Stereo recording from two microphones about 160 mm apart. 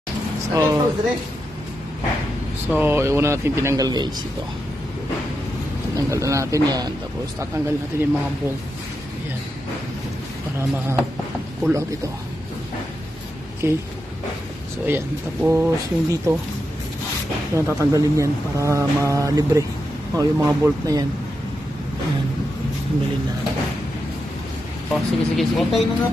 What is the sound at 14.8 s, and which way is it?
Speech, 15° right (ahead or behind).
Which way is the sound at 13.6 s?
15° right (ahead or behind).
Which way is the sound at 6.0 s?
20° right (ahead or behind).